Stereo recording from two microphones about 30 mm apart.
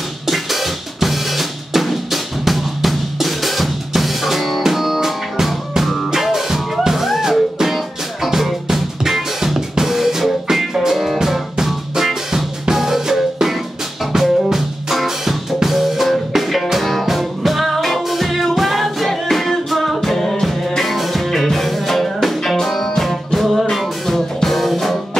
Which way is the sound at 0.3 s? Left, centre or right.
Centre.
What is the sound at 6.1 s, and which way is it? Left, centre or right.
Music, centre.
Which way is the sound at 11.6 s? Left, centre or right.
Centre.